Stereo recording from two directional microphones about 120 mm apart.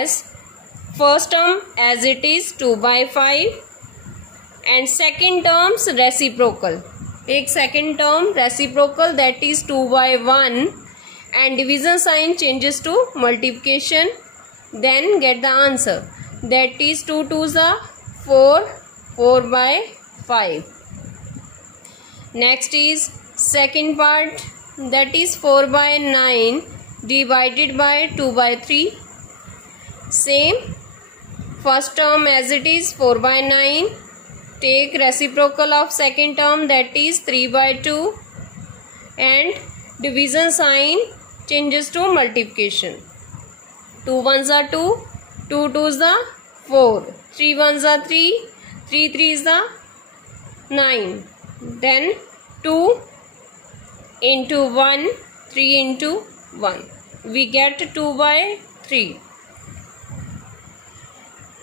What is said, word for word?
first term as it is two by five and second terms reciprocal. Take second term reciprocal, that is two by one, and division sign changes to multiplication. Then get the answer, that is two twos are four, four by five. Next is second part, that is four by nine divided by two by three. Same, first term as it is four by nine, take reciprocal of second term, that is three by two, and division sign changes to multiplication. two ones are two, two twos are four, three ones are three, three threes are nine. Then two into one, three into one. We get two by three.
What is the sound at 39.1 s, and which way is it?
A woman's voice, 40° left (ahead or behind).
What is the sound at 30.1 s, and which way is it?
A woman's voice, 40° left (ahead or behind).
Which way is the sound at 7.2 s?
75° left (ahead or behind).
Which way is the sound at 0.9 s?
40° left (ahead or behind).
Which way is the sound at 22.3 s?
40° left (ahead or behind).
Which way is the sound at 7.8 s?
40° left (ahead or behind).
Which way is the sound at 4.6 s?
40° left (ahead or behind).